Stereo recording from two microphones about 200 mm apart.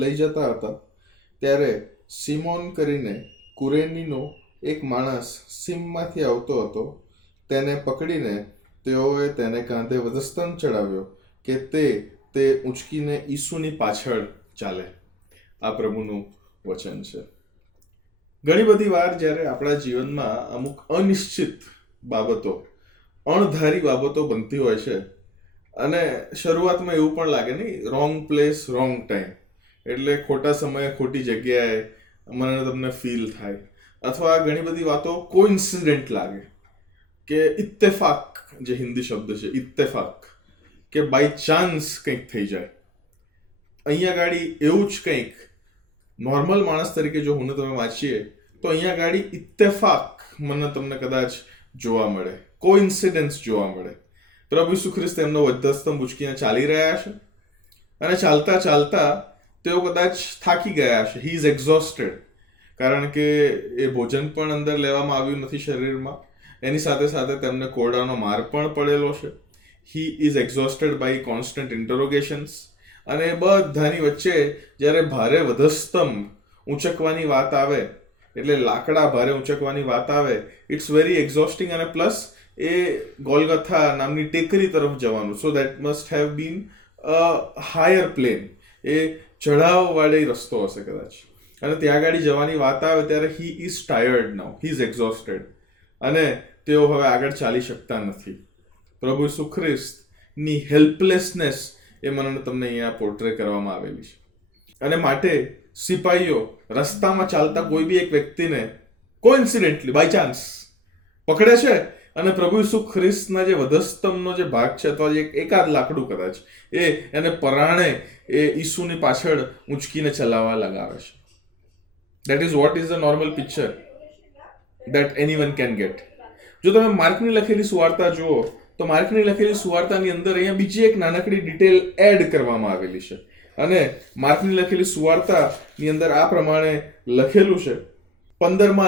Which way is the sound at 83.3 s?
50° right (ahead or behind).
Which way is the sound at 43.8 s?
50° right (ahead or behind).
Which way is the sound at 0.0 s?
55° right (ahead or behind).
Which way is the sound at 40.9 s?
50° right (ahead or behind).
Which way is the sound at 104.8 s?
50° right (ahead or behind).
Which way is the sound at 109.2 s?
50° right (ahead or behind).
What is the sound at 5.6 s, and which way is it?
Speech, 55° right (ahead or behind).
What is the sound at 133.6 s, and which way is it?
Speech, 55° right (ahead or behind).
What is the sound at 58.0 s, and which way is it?
Speech, 50° right (ahead or behind).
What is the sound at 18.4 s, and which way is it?
Speech, 50° right (ahead or behind).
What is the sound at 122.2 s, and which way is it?
Speech, 50° right (ahead or behind).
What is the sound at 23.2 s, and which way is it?
Speech, 50° right (ahead or behind).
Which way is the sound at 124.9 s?
50° right (ahead or behind).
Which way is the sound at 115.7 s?
50° right (ahead or behind).